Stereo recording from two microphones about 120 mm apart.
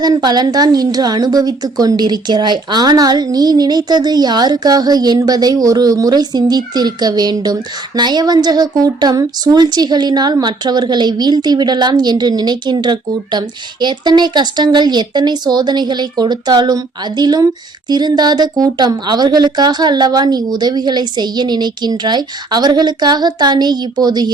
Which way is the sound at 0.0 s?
35° right (ahead or behind).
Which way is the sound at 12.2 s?
35° right (ahead or behind).